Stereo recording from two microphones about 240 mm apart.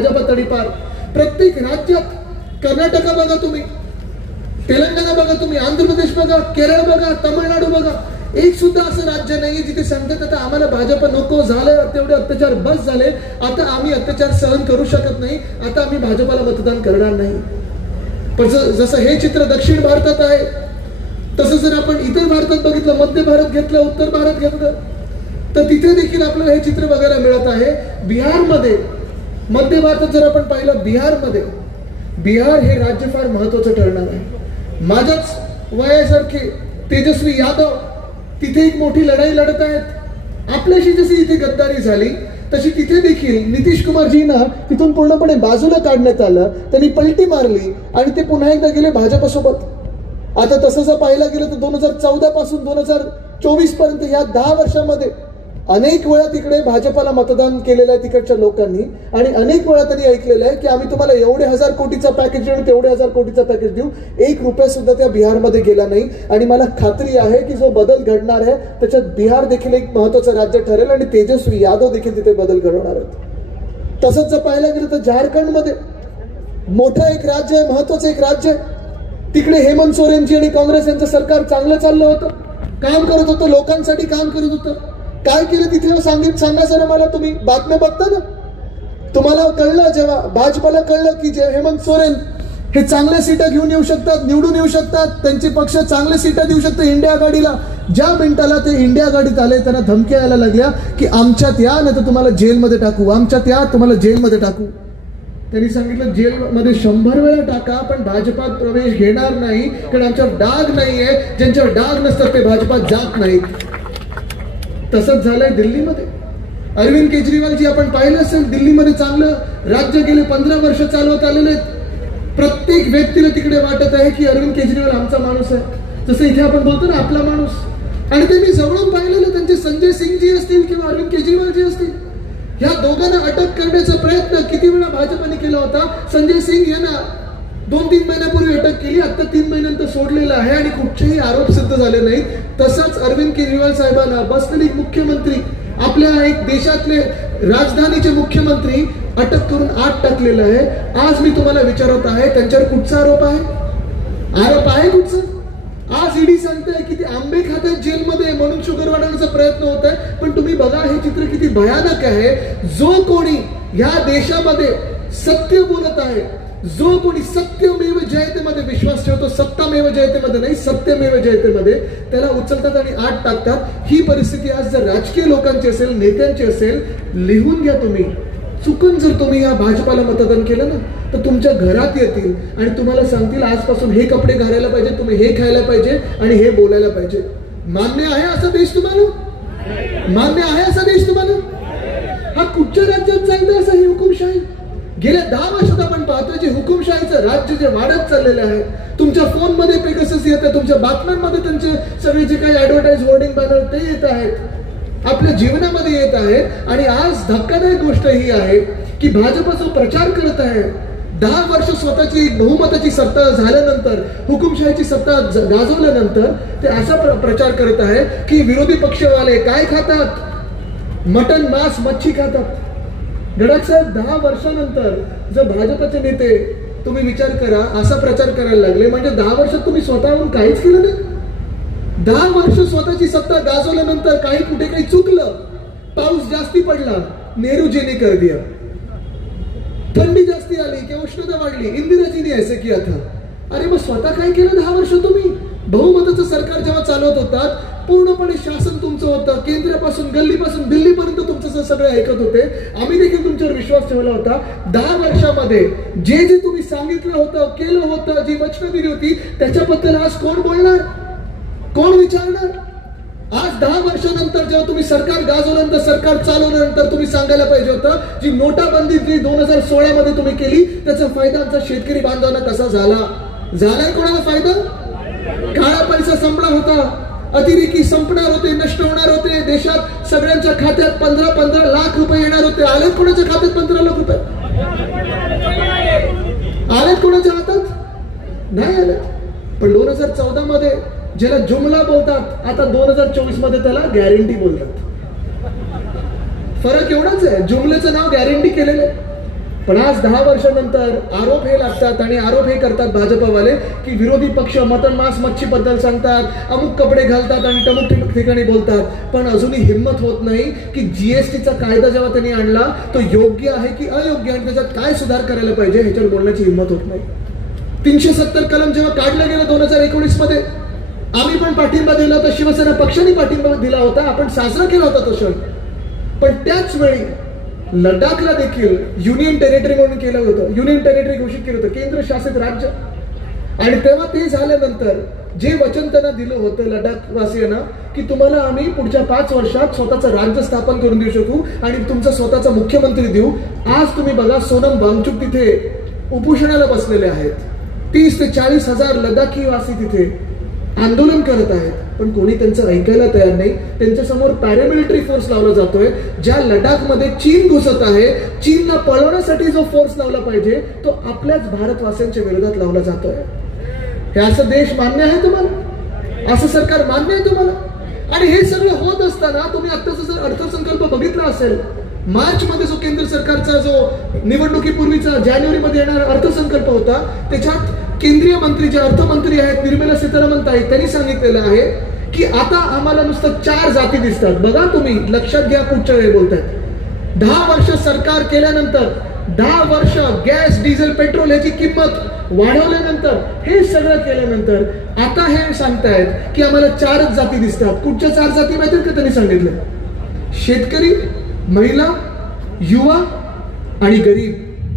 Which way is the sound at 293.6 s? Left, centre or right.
Left.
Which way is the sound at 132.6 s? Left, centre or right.
Left.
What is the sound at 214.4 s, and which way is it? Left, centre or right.
A man's voice, left.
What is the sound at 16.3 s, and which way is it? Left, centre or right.
Speech, left.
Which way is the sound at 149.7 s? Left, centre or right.
Left.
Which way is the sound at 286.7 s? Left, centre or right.
Left.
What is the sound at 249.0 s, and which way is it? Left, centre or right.
Speech, left.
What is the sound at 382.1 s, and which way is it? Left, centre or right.
A woman's voice, left.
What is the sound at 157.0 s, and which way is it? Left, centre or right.
A man's voice, left.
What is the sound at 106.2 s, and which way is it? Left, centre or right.
A man's voice, left.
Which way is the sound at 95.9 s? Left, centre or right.
Left.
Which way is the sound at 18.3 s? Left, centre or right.
Left.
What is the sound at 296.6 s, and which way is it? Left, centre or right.
Speech, left.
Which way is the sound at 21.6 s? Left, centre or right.
Left.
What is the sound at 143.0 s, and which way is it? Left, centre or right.
A man's voice, left.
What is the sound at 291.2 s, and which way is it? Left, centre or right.
Speech, left.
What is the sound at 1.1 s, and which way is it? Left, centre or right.
Speech, left.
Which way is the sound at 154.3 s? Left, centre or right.
Left.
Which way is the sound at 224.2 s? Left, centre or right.
Left.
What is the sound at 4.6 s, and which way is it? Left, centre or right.
Speech, left.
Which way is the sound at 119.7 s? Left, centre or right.
Left.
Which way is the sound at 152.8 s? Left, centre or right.
Left.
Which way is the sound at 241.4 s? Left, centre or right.
Left.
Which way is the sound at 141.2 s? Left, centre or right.
Left.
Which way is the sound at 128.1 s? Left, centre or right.
Left.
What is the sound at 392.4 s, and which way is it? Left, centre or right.
A woman's voice, left.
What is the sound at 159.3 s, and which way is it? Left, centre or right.
A man's voice, left.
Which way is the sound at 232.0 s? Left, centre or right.
Left.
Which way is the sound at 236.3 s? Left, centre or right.
Left.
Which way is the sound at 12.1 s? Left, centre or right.
Left.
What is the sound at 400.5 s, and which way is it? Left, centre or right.
A woman's voice, left.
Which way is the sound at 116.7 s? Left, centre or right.
Left.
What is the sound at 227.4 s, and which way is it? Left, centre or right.
A man's voice, left.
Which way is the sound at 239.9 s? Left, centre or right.
Left.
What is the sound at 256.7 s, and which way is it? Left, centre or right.
Speech, left.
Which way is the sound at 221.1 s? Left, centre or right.
Left.